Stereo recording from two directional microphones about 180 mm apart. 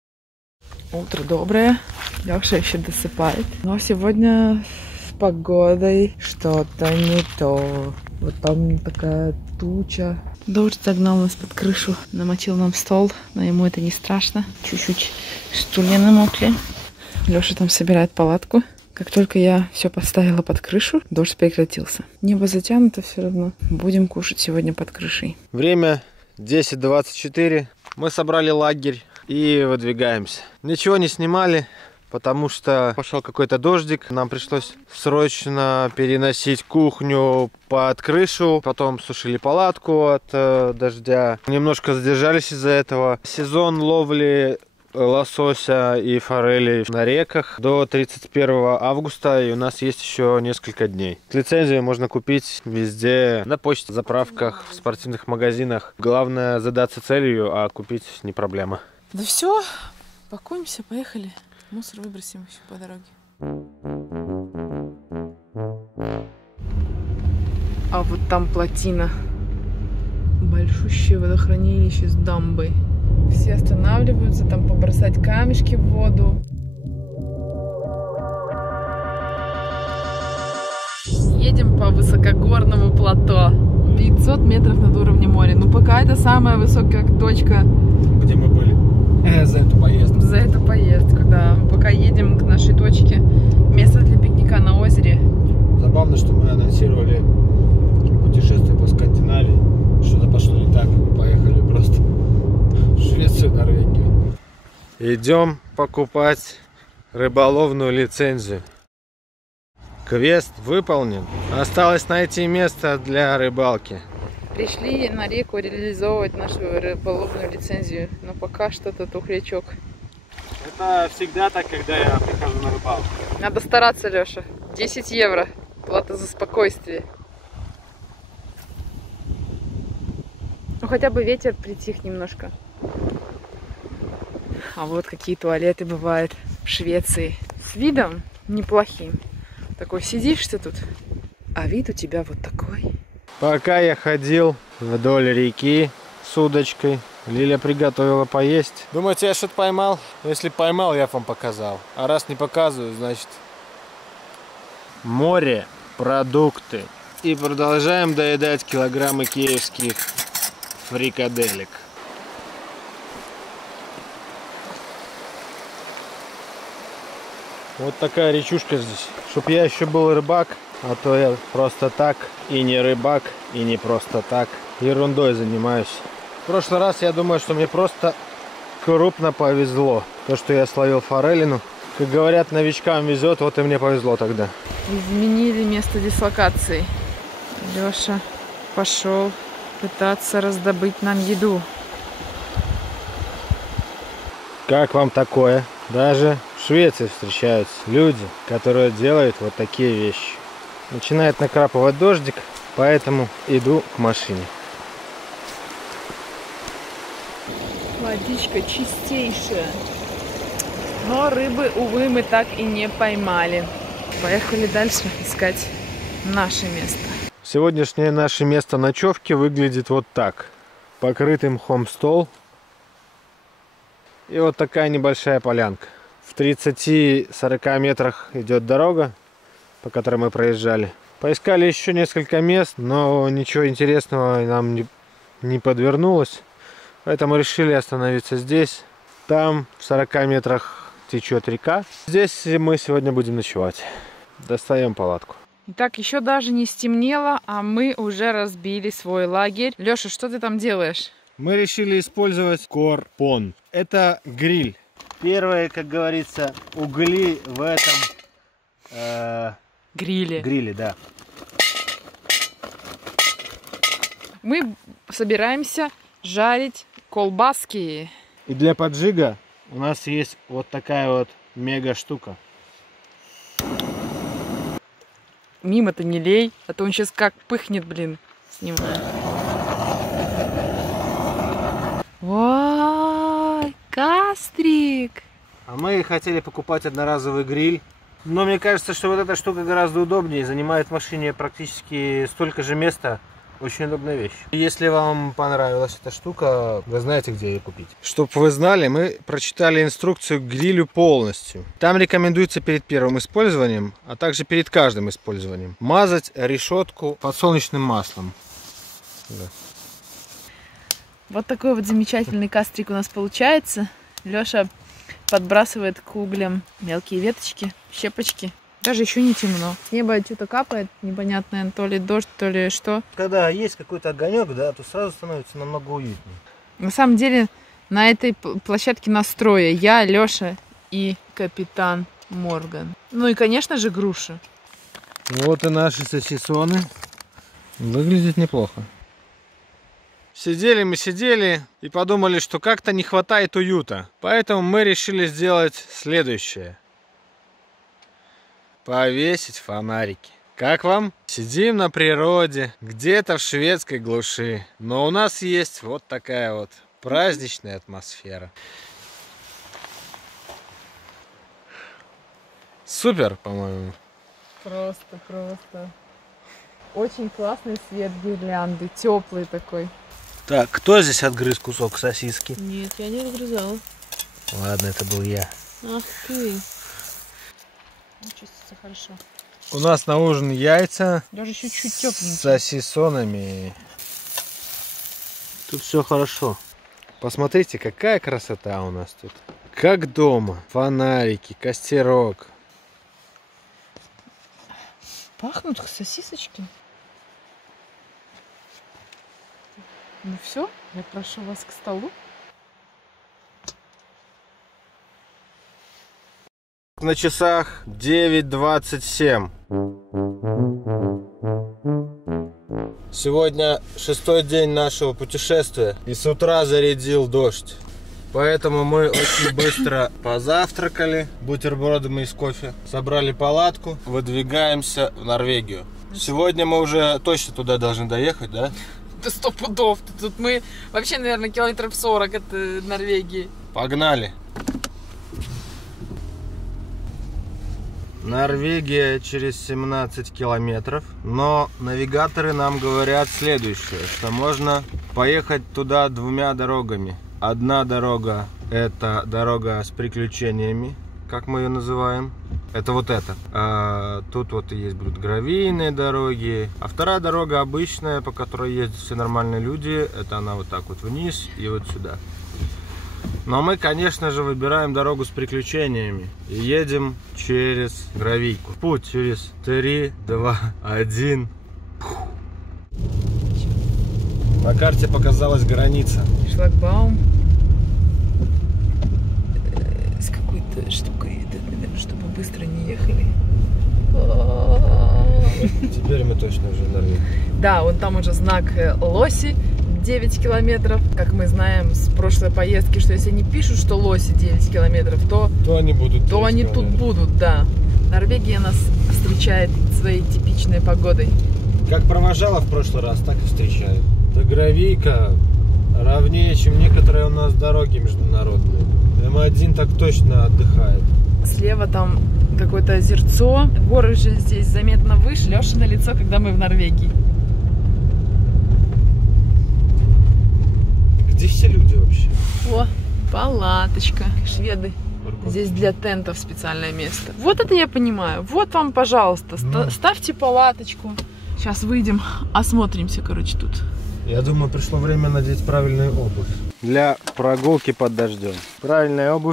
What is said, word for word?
Утро доброе, Лёша еще досыпает. Но сегодня с погодой что-то не то. Вот там такая туча. Дождь загнал нас под крышу, намочил нам стол, но ему это не страшно. Чуть-чуть стулья намокли. Лёша там собирает палатку. Как только я все поставила под крышу, дождь прекратился. Небо затянуто все равно. Будем кушать сегодня под крышей. Время десять двадцать четыре. Мы собрали лагерь и выдвигаемся. Ничего не снимали, потому что пошел какой-то дождик. Нам пришлось срочно переносить кухню под крышу. Потом сушили палатку от э, дождя. Немножко задержались из-за этого. Сезон ловли лосося и форели на реках до тридцать первого августа, и у нас есть еще несколько дней. Лицензию можно купить везде, на почте, заправках, в спортивных магазинах. Главное задаться целью, а купить не проблема. Да все, пакуемся, поехали. Мусор выбросим еще по дороге. А вот там плотина. Большущее водохранилище с дамбой. Все останавливаются, там побросать камешки в воду. Едем по высокогорному плато. пятьсот метров над уровнем моря. Ну пока это самая высокая точка. Где мы были? Э, за эту поездку. За эту поездку, да. Пока едем к нашей точке. Место для пикника на озере. Забавно, что мы анонсировали путешествие по Скандинавии. Что-то пошло не так, мы поехали просто в Швецию, Норвегию. Идем покупать рыболовную лицензию. Квест выполнен. Осталось найти место для рыбалки. Пришли на реку реализовывать нашу рыболовную лицензию, но пока что-то тухлячок. Это всегда так, когда я прихожу на рыбалку. Надо стараться, Леша. десять евро. Плата за спокойствие. Ну хотя бы ветер притих немножко. А вот какие туалеты бывают в Швеции. С видом неплохим. Такой сидишь ты тут, а вид у тебя вот такой. Пока я ходил вдоль реки с удочкой, Лиля приготовила поесть. Думаете, я что-то поймал? Если поймал, я вам показал. А раз не показываю, значит... Море, продукты. И продолжаем доедать килограммы киевских фрикаделек. Вот такая речушка здесь. Чтоб я еще был рыбак, а то я просто так и не рыбак, и не просто так. Ерундой занимаюсь. В прошлый раз я думаю, что мне просто крупно повезло. То, что я словил форелину. Как говорят, новичкам везет, вот и мне повезло тогда. Изменили место дислокации. Леша пошел пытаться раздобыть нам еду. Как вам такое? Даже в Швеции встречаются люди, которые делают вот такие вещи. Начинает накрапывать дождик, поэтому иду к машине. Водичка чистейшая. Но рыбы, увы, мы так и не поймали. Поехали дальше искать наше место. Сегодняшнее наше место ночевки выглядит вот так. Покрытый мхом стол. И вот такая небольшая полянка. В тридцати-сорока метрах идет дорога, по которой мы проезжали. Поискали еще несколько мест, но ничего интересного нам не, не подвернулось. Поэтому решили остановиться здесь. Там в сорока метрах течет река. Здесь мы сегодня будем ночевать. Достаем палатку. Итак, еще даже не стемнело, а мы уже разбили свой лагерь. Леша, что ты там делаешь? Мы решили использовать корпон. Это гриль. Первые, как говорится, угли в этом э, гриле. Гриле, да. Мы собираемся жарить колбаски. И для поджига у нас есть вот такая вот мега штука. Мимо-то не лей, а то он сейчас как пыхнет, блин. Снимаю. Ой, Кастрик! А мы хотели покупать одноразовый гриль. Но мне кажется, что вот эта штука гораздо удобнее. Занимает в машине практически столько же места. Очень удобная вещь. Если вам понравилась эта штука, вы знаете, где ее купить. Чтобы вы знали, мы прочитали инструкцию к грилю полностью. Там рекомендуется перед первым использованием, а также перед каждым использованием мазать решетку подсолнечным маслом. Да. Вот такой вот замечательный кастрик у нас получается. Леша подбрасывает к углям мелкие веточки, щепочки. Даже еще не темно. Небо что-то капает, непонятное, то ли дождь, то ли что. Когда есть какой-то огонек, да, то сразу становится намного уютнее. На самом деле, на этой площадке настроя я, Леша и капитан Морган. Ну и, конечно же, груша. Вот и наши сосисоны. Выглядит неплохо. Сидели мы сидели и подумали, что как-то не хватает уюта. Поэтому мы решили сделать следующее. Повесить фонарики. Как вам? Сидим на природе, где-то в шведской глуши. Но у нас есть вот такая вот праздничная атмосфера. Супер, по-моему. Просто, просто. Очень классный свет гирлянды, теплый такой. Так, кто здесь отгрыз кусок сосиски? Нет, я не разгрызала. Ладно, это был я. Ах ты. Ну, чувствуется хорошо. У нас на ужин яйца. Даже чуть-чуть тепленькие. С сосисонами. Тут все хорошо. Посмотрите, какая красота у нас тут. Как дома. Фонарики, костерок. Пахнут сосисочки. Ну все, я прошу вас к столу. На часах девять двадцать семь. Сегодня шестой день нашего путешествия. И с утра зарядил дождь. Поэтому мы очень быстро позавтракали бутербродами из кофе. Собрали палатку. Выдвигаемся в Норвегию. Сегодня мы уже точно туда должны доехать, да? Да сто пудов. Тут мы вообще, наверное, километров сорок от Норвегии. Погнали. Норвегия через семнадцать километров, но навигаторы нам говорят следующее, что можно поехать туда двумя дорогами. Одна дорога — это дорога с приключениями, как мы ее называем. Это вот это. А, тут вот и есть будут гравийные дороги. А вторая дорога обычная, по которой ездят все нормальные люди. Это она вот так вот вниз и вот сюда. Но мы, конечно же, выбираем дорогу с приключениями и едем через гравийку. Путь через три, два, один. На карте показалась граница. Шлагбаум. С какой-то штукой, наверное, чтобы быстро не ехали. Теперь мы точно уже в Норвегии. Да, вот там уже знак лоси. девять километров, как мы знаем с прошлой поездки, что если они пишут, что лоси девять километров, то, то они, будут то они тут будут, да. Норвегия нас встречает своей типичной погодой. Как провожала в прошлый раз, так и встречает. Да, гравийка ровнее, чем некоторые у нас дороги международные. эм один так точно отдыхает. Слева там какое-то озерцо, горы же здесь заметно выше. Леша на лицо, когда мы в Норвегии. Где все люди вообще? О, палаточка. Шведы. Парковка. Здесь для тентов специальное место. Вот это я понимаю. Вот вам, пожалуйста, ну. ставьте палаточку. Сейчас выйдем, осмотримся, короче, тут. Я думаю, пришло время надеть правильную обувь. Для прогулки под дождем. Правильная обувь.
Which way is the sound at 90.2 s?
10° right (ahead or behind).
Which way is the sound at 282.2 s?
Centre (ahead or behind).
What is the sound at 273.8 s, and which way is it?
Vehicle, 20° left (ahead or behind).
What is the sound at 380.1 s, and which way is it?
Speech, centre (ahead or behind).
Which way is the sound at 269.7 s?
5° left (ahead or behind).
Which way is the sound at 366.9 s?
15° right (ahead or behind).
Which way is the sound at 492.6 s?
Centre (ahead or behind).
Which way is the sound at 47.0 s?
Centre (ahead or behind).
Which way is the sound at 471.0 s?
5° right (ahead or behind).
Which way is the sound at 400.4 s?
10° left (ahead or behind).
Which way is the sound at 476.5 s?
5° right (ahead or behind).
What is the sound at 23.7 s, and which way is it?
Speech, centre (ahead or behind).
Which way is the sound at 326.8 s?
Centre (ahead or behind).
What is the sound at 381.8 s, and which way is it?
Speech, centre (ahead or behind).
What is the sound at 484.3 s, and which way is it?
Sheep, 5° right (ahead or behind).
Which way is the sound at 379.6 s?
15° right (ahead or behind).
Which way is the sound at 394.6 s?
40° left (ahead or behind).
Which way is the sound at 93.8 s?
Centre (ahead or behind).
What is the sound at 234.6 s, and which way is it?
Speech, centre (ahead or behind).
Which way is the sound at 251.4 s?
55° left (ahead or behind).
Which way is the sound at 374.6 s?
Centre (ahead or behind).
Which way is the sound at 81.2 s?
Centre (ahead or behind).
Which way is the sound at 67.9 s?
15° left (ahead or behind).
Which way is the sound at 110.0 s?
Centre (ahead or behind).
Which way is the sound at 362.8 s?
Centre (ahead or behind).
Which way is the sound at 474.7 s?
40° left (ahead or behind).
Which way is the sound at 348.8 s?
Centre (ahead or behind).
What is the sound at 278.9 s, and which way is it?
Vehicle, 20° left (ahead or behind).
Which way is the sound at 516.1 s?
40° left (ahead or behind).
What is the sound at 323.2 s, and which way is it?
Speech, 15° left (ahead or behind).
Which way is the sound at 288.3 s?
Centre (ahead or behind).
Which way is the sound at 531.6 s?
5° left (ahead or behind).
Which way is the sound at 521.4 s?
45° left (ahead or behind).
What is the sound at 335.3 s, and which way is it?
Speech, 10° right (ahead or behind).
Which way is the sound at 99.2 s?
45° left (ahead or behind).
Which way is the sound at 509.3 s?
45° left (ahead or behind).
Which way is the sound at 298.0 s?
5° right (ahead or behind).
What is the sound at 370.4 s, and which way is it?
Speech, centre (ahead or behind).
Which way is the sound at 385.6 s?
Centre (ahead or behind).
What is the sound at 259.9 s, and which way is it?
Speech, centre (ahead or behind).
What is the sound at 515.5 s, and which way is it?
Speech, 35° left (ahead or behind).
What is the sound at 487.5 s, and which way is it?
Speech, 5° right (ahead or behind).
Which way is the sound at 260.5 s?
15° left (ahead or behind).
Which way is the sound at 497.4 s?
Centre (ahead or behind).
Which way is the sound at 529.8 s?
5° right (ahead or behind).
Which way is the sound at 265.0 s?
5° right (ahead or behind).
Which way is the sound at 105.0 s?
Centre (ahead or behind).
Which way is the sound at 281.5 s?
20° left (ahead or behind).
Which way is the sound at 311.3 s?
Centre (ahead or behind).